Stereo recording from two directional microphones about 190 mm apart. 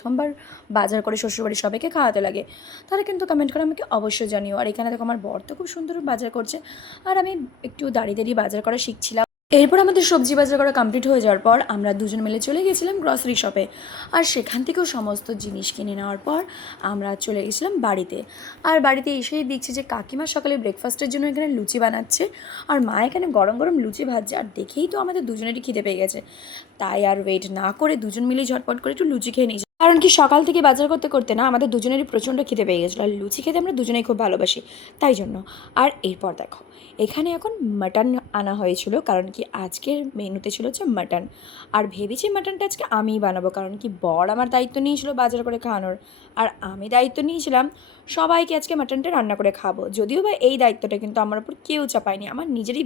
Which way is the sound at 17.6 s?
30° left (ahead or behind).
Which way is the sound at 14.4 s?
30° left (ahead or behind).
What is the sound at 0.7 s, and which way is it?
A woman's voice, 20° left (ahead or behind).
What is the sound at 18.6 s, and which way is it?
A woman's voice, 15° left (ahead or behind).